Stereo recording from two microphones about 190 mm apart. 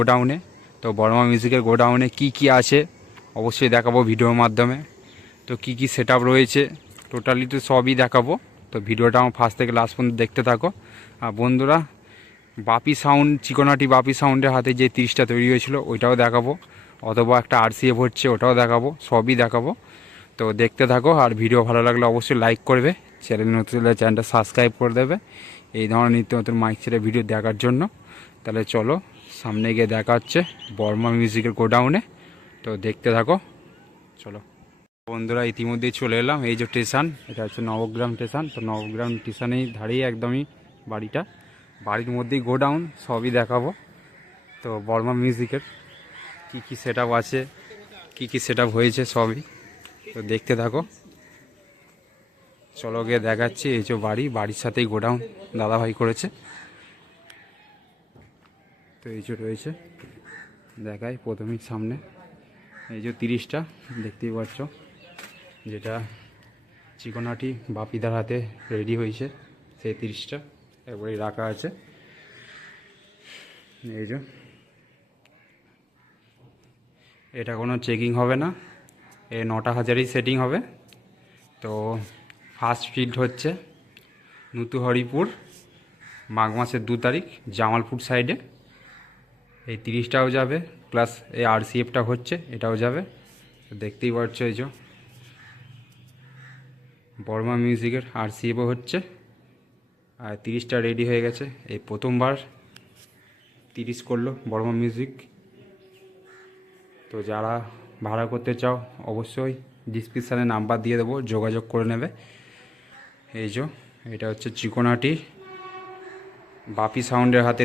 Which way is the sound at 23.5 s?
20° left (ahead or behind).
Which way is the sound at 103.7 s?
Centre (ahead or behind).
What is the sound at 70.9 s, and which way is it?
A man's voice, centre (ahead or behind).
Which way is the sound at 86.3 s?
Centre (ahead or behind).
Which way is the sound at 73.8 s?
15° right (ahead or behind).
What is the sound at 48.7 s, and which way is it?
Speech, 15° left (ahead or behind).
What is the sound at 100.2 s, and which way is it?
A man's voice, centre (ahead or behind).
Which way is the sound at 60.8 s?
5° left (ahead or behind).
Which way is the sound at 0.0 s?
10° left (ahead or behind).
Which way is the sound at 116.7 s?
Centre (ahead or behind).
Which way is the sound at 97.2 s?
Centre (ahead or behind).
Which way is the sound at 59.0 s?
5° left (ahead or behind).